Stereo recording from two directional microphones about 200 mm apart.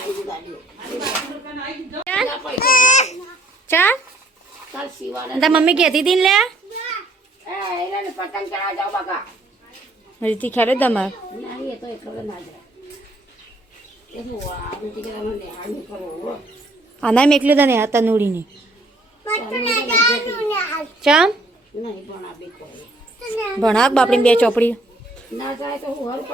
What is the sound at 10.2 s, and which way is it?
A woman's voice, 10° left (ahead or behind).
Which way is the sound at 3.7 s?
10° left (ahead or behind).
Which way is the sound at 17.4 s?
10° right (ahead or behind).